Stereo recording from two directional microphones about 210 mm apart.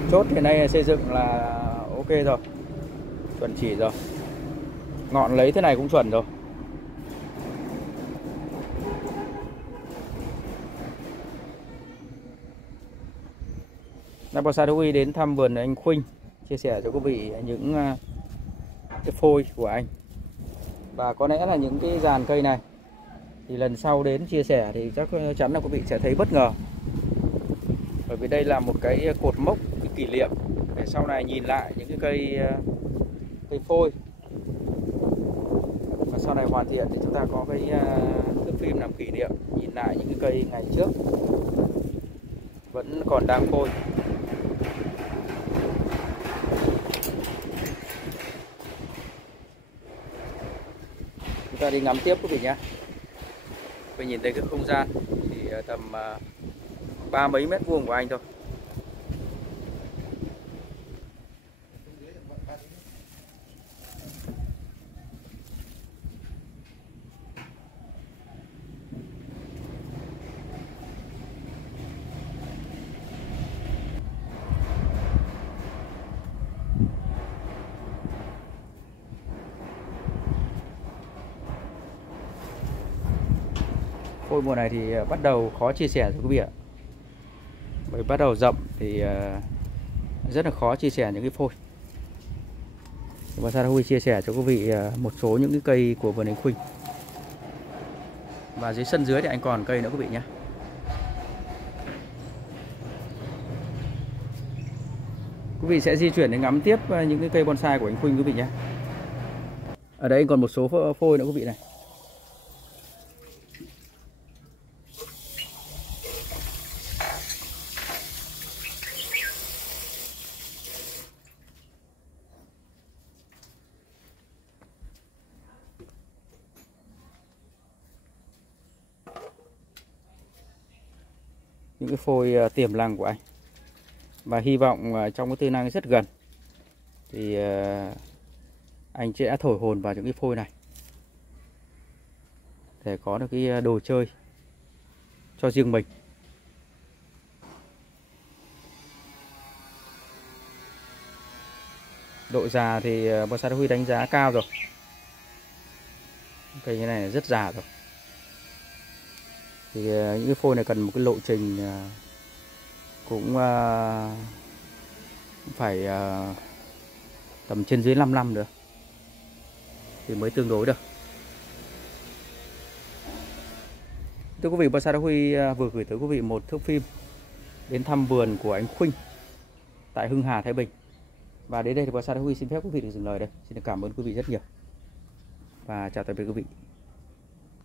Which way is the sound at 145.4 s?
5° right (ahead or behind).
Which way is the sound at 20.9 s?
20° right (ahead or behind).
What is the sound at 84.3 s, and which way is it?
Speech, 10° right (ahead or behind).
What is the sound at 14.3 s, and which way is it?
Speech, 10° right (ahead or behind).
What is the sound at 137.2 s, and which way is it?
Speech, 5° right (ahead or behind).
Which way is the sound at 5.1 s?
10° right (ahead or behind).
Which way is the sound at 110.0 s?
5° right (ahead or behind).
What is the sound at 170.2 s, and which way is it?
Speech, 10° right (ahead or behind).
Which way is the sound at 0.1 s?
10° right (ahead or behind).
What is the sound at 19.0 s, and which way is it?
Speech, 10° right (ahead or behind).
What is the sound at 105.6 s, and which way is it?
Speech, 10° right (ahead or behind).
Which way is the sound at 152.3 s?
5° right (ahead or behind).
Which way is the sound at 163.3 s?
10° right (ahead or behind).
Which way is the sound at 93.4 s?
10° right (ahead or behind).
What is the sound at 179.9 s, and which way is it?
Speech, 10° right (ahead or behind).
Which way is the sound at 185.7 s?
10° right (ahead or behind).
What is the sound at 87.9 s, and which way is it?
Speech, centre (ahead or behind).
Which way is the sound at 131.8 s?
15° right (ahead or behind).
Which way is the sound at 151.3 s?
55° left (ahead or behind).